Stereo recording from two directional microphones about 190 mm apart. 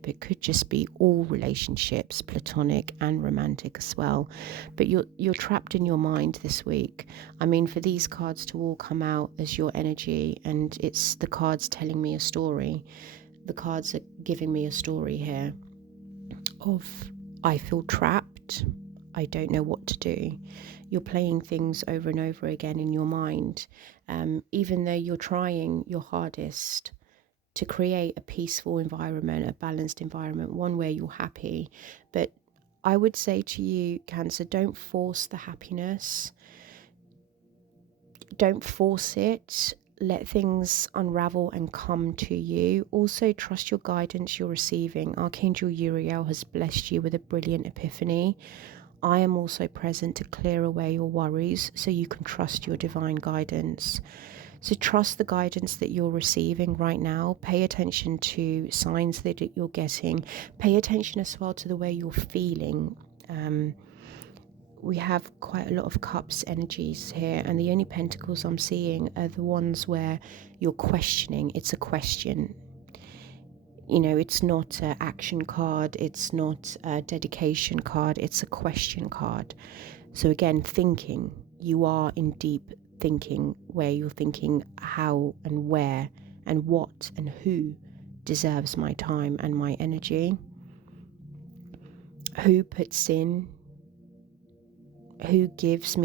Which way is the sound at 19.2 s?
50° right (ahead or behind).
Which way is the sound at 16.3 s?
50° right (ahead or behind).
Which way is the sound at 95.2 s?
45° right (ahead or behind).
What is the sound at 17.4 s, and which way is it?
Speech, 50° right (ahead or behind).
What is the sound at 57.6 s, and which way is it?
Speech, 50° right (ahead or behind).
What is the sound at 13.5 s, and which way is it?
Speech, 40° right (ahead or behind).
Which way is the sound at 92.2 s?
50° right (ahead or behind).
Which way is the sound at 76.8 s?
40° right (ahead or behind).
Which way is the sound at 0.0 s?
50° right (ahead or behind).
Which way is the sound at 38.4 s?
40° right (ahead or behind).